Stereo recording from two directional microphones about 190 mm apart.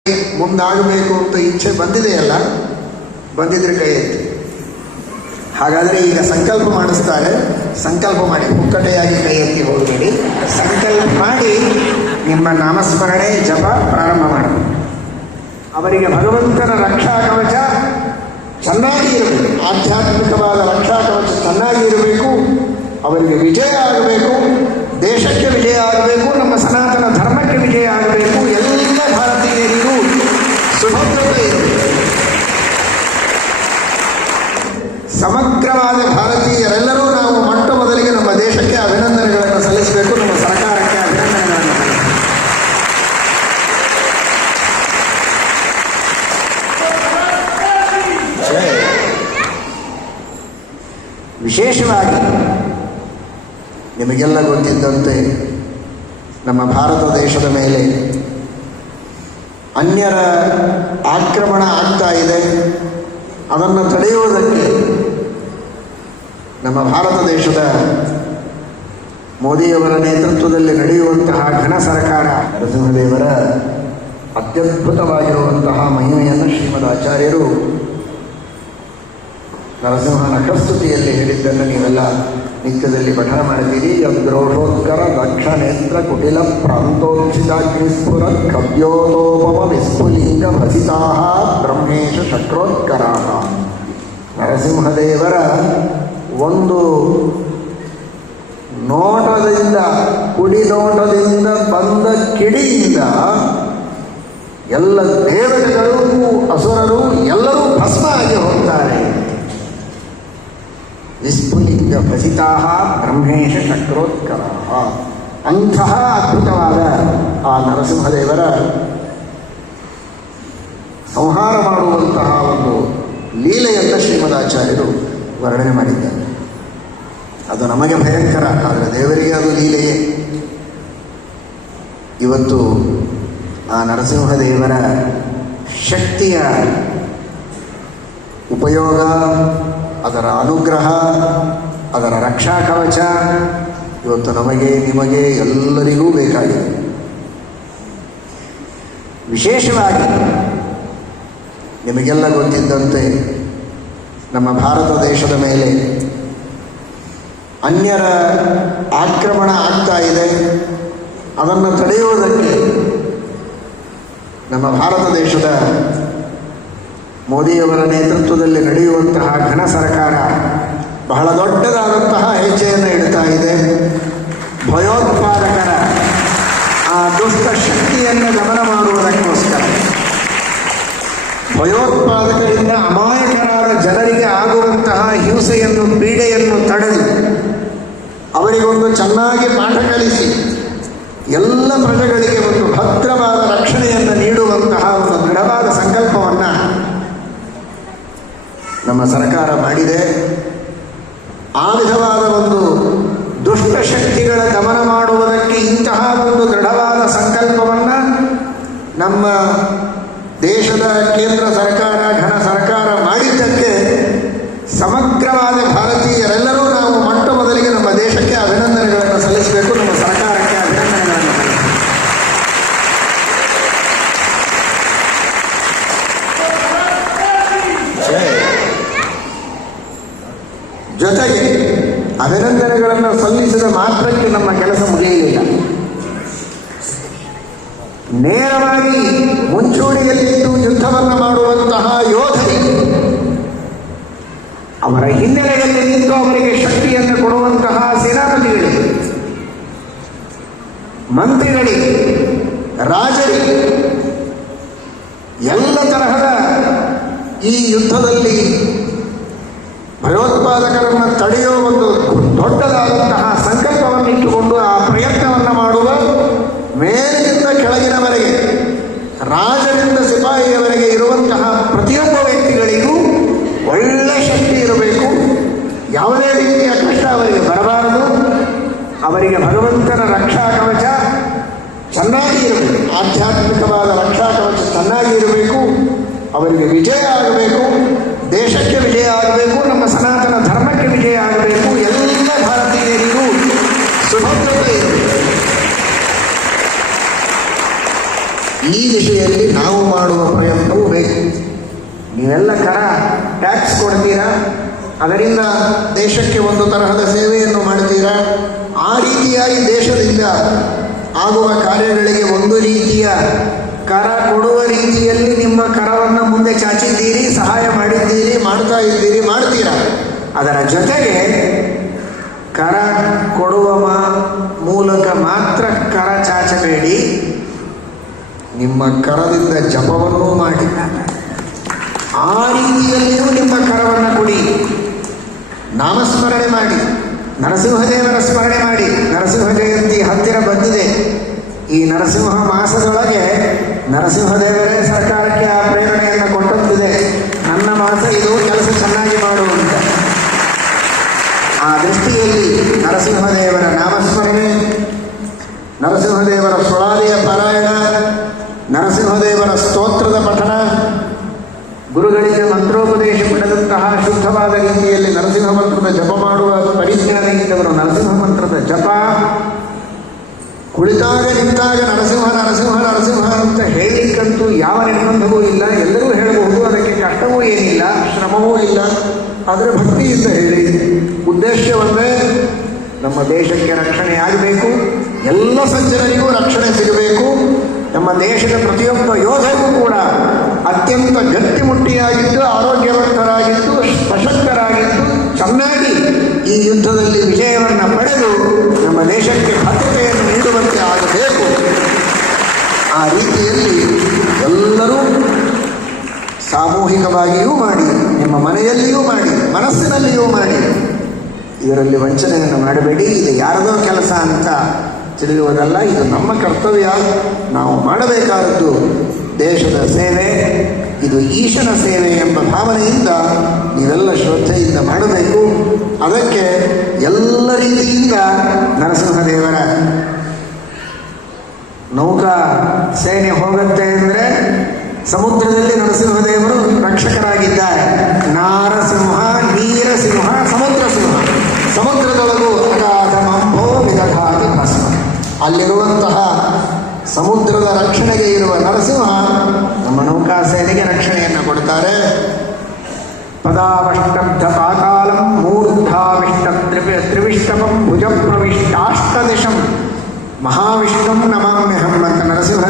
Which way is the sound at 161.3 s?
40° right (ahead or behind).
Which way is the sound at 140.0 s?
25° right (ahead or behind).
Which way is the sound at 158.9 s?
30° right (ahead or behind).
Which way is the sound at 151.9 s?
25° right (ahead or behind).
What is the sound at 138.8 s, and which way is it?
Mantra, 20° right (ahead or behind).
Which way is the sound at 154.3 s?
25° right (ahead or behind).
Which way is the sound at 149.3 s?
25° right (ahead or behind).